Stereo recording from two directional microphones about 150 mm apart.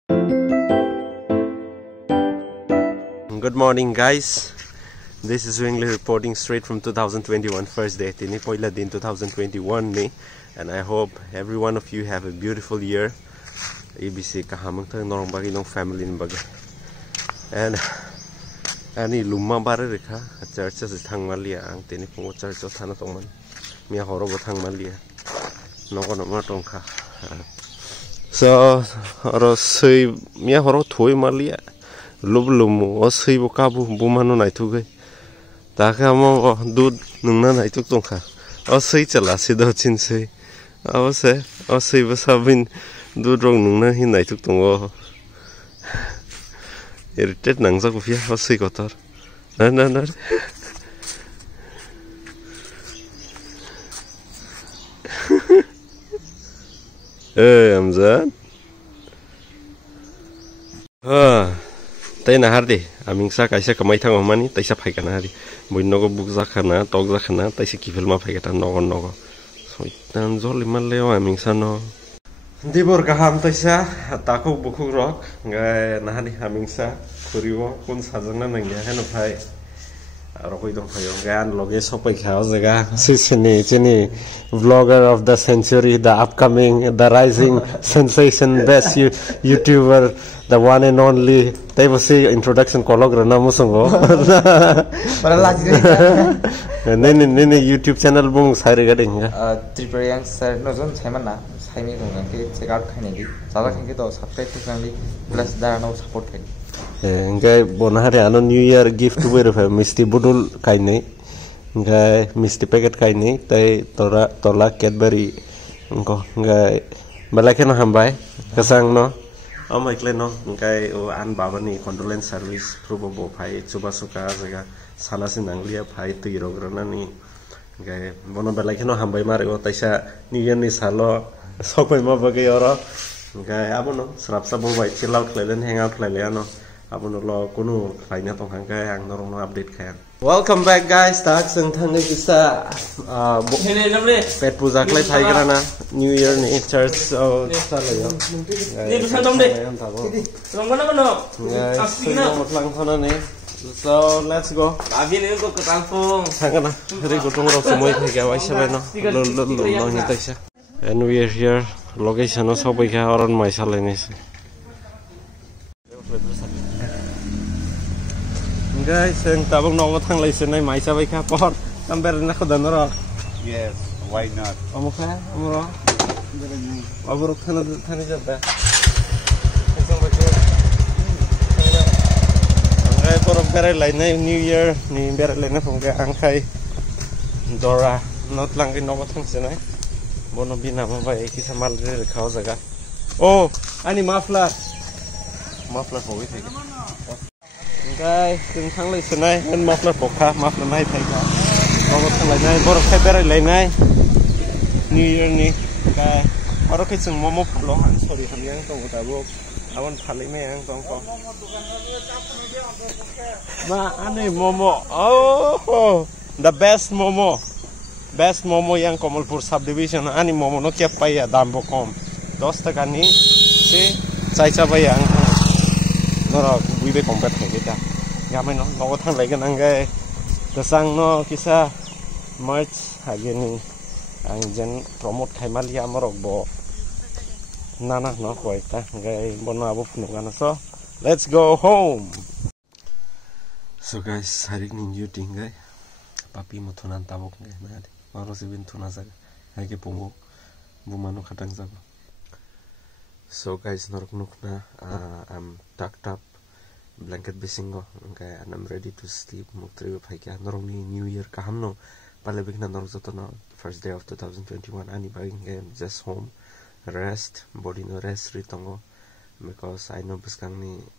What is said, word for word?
Good morning guys, this is Zwingli reporting straight from two thousand twenty-one first day tini पहिला दिन twenty twenty-one ne, and I hope every one of you have a beautiful year. A B C kahamang thang norong bagi nong family in bagi and ani lumma bare rekha church se thang malia ang tini pungo church thana tongman mia horo bo thang malia noko no tong kha so oro sei mia horo thoi malia lublumu osei bo kabu bumano naitu gai taka mo dud nungna naitu tongkha osei chala sido chin sei awase osei basabin dud rong nungna hin naitu tongo irritate nangza ko fia osei kotor na na na eh amzan ha tay na hardi aming sa kaisa kamai thang mani taisa phai kana hari boinno ko buk za khana tok za khana taisa kifel ma phai kata nogo nogo soitan joli malle aming sa no dibor ka ham taisa tako bukuk rok ngai na hani aming sa khuriwo kun sajangna nangya heno phai aro koi dong phayo gan loge sopai khao jaga sisini chini vlogger of the century, the upcoming, the rising sensation, best YouTuber, the one and only. They will see introduction kolog rana musungo. Nene nene YouTube channel bung sari gading. Tripurian sir no zon saimana saimi gunga ke check out khane di. Sala khane to subscribe to family plus da no support khane. Engai bonahari ano New Year gift wer misti budul kaine. Engai misti packet kaine tai tora tola Cadbury engko engai balaken hambai kasang no amai kle no engai o an babani condolence service probo phai chuba suka jaga salasin anglia phai tirograna ni engai bono balaken hambai mare o taisa New Year ni salo sokoi ma bagai ora engai abono srapsa bo bai chill out klelen hang out kleleno abono lo kunu khlaina tong hang kai ang norong no update khayan. Welcome back guys, tak sang thang ni kisa pet puja klai thai karana New Year ni church so chalayo ni bisa dom de dom mana kono asina motlang khona ni so let's go abi ni ko katalpong thangana ri gotong ro somoi thai ga waisa beno lo lo lo no ni taisa and we are here location no sobai ga oron mai saleni guys, and tabong no thang lai senai mai sabai kha por kamber na khodan ro. Yes, why not? Amukha amro abro khana thani jabba ekdom bache angai porom kare lai nai New Year ni ber lai na phongga angkhai dora not lang ki no thang senai bono bina ma bai ki samal re khao jaga oh ani muffler muffler ho thai guys, từng tháng lấy xuân này, anh mọc là bọc ha, mọc là này thấy cả, có một thằng lấy này, bỏ ra khai bể lấy này, New Year này, cái, bỏ ra cái sừng mồm mồm phật lo hẳn, sorry thằng yang tông của ta bốc, áo anh phật lấy mấy anh tông có, mà anh này momo, oh, the best momo, best momo yang Komalpur subdivision, anh momo nó kẹp bay à, đam bốc com, dos taka ni, si, chai chai bay anh. Nó là quý vị compare thử cái nhà mình nó nó có thằng lấy cái năng cái cái sang nó kisa merch again anh dân promote khai malia mà rồi bỏ nana nó quậy ta cái bọn nó bốc nụ ăn so let's go home. So guys hari ini new thing cái papi mau thunan tabok cái này baru sih bin thunan saja hai cái pungu bumanu kadang saja. So guys norok nukna uh, I'm tucked up blanket bisingo okay and I'm ready to sleep muktriwe phaikya norong ni New Year kahamno palebekna norok jotono first day of two thousand twenty-one ani baging game just home rest body no rest ritongo because I know biskang ni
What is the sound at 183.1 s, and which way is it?
Speech, centre (ahead or behind).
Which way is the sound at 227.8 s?
90° left.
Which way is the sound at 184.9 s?
15° right (ahead or behind).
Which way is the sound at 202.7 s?
10° right (ahead or behind).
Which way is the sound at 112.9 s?
30° left (ahead or behind).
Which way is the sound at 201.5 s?
90° left.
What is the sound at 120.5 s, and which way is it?
A man's voice, 15° left (ahead or behind).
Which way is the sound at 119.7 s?
30° left (ahead or behind).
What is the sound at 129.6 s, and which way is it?
A man's voice, 10° left (ahead or behind).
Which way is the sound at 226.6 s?
90° left.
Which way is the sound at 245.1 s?
20° left (ahead or behind).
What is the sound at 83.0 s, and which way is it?
Speech, 35° left (ahead or behind).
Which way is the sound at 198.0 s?
5° left (ahead or behind).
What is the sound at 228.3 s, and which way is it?
Speech, centre (ahead or behind).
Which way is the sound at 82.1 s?
35° left (ahead or behind).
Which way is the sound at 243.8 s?
5° left (ahead or behind).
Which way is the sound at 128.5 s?
30° left (ahead or behind).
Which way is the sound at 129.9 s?
25° left (ahead or behind).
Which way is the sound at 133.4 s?
15° left (ahead or behind).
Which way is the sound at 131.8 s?
35° left (ahead or behind).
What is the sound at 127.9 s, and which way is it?
A man's voice, 10° left (ahead or behind).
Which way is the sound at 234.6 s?
5° left (ahead or behind).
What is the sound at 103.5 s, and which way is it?
A man's voice, 10° left (ahead or behind).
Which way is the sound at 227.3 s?
90° left.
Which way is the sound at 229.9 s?
90° left.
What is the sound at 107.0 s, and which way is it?
Speech, 20° left (ahead or behind).